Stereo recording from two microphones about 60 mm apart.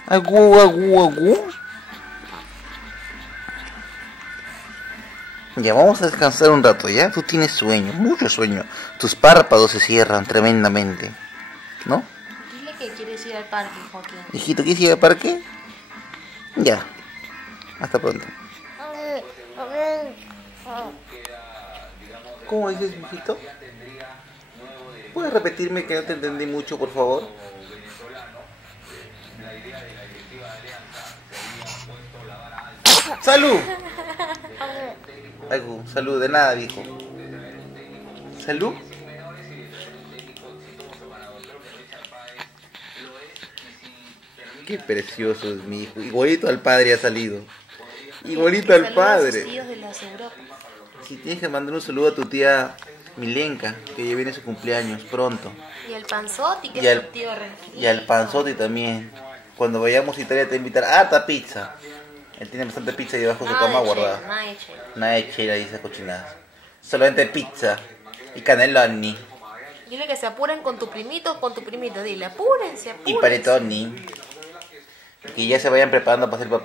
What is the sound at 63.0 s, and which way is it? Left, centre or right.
Speech, left.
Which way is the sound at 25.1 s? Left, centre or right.
Left.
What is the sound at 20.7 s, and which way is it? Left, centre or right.
Speech, centre.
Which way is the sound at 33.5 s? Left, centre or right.
Right.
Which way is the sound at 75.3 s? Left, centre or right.
Left.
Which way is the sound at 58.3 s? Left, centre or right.
Left.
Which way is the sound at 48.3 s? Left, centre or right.
Left.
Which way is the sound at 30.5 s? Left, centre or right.
Centre.